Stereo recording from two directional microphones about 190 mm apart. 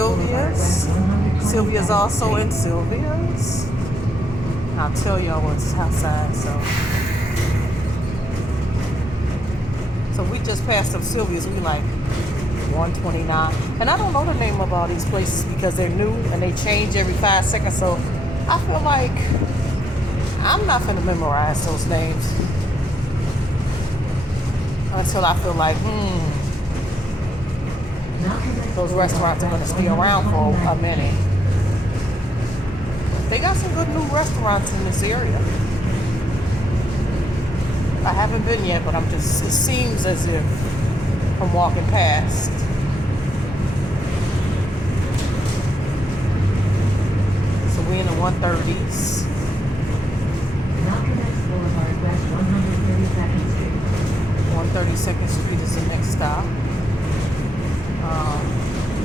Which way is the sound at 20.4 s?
20° left (ahead or behind).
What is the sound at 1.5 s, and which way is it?
Speech, 15° left (ahead or behind).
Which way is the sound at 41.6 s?
20° left (ahead or behind).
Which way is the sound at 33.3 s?
20° left (ahead or behind).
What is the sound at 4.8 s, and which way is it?
Speech, 15° left (ahead or behind).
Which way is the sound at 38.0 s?
20° left (ahead or behind).